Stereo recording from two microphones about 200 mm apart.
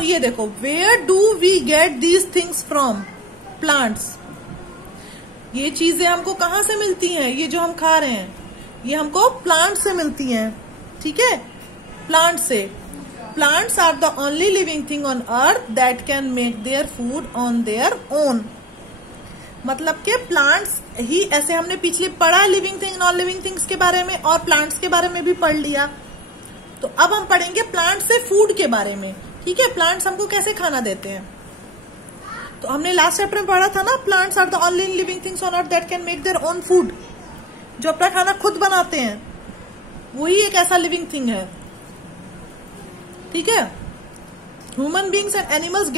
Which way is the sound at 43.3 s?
25° right (ahead or behind).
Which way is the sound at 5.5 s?
25° right (ahead or behind).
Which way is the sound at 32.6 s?
25° right (ahead or behind).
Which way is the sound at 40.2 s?
20° right (ahead or behind).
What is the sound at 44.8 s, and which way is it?
A woman's voice, 25° right (ahead or behind).